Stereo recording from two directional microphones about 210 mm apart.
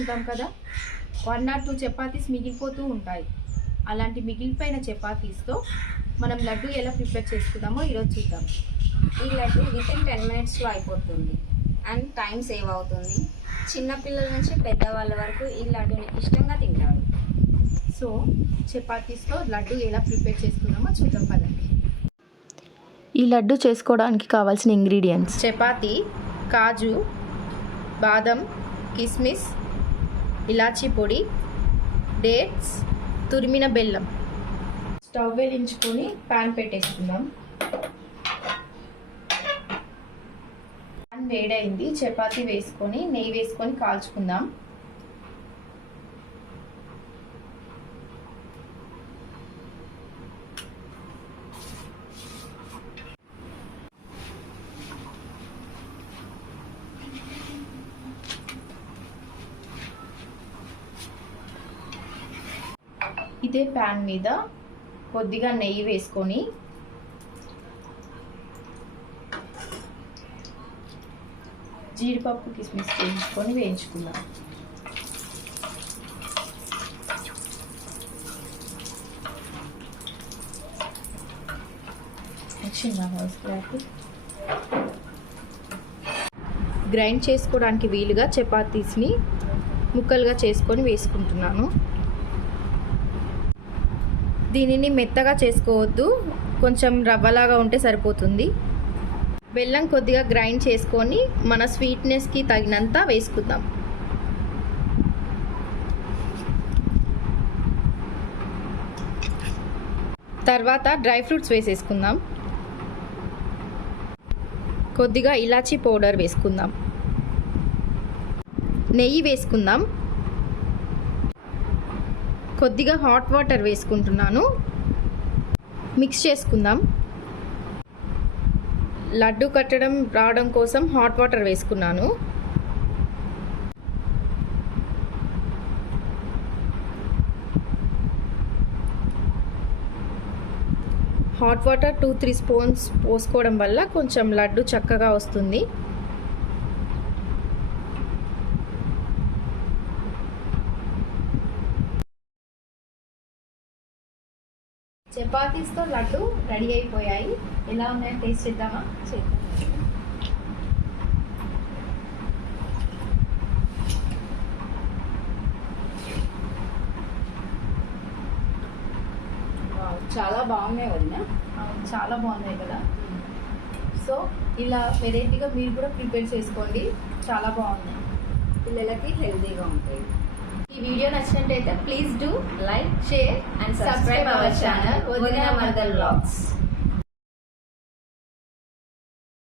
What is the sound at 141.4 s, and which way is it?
A woman's voice, 35° left (ahead or behind).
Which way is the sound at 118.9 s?
40° left (ahead or behind).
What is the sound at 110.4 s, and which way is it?
A woman's voice, 35° left (ahead or behind).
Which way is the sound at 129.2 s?
40° left (ahead or behind).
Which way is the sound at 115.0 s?
45° left (ahead or behind).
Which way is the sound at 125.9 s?
35° left (ahead or behind).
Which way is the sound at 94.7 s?
40° right (ahead or behind).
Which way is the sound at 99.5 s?
50° left (ahead or behind).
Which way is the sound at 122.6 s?
50° left (ahead or behind).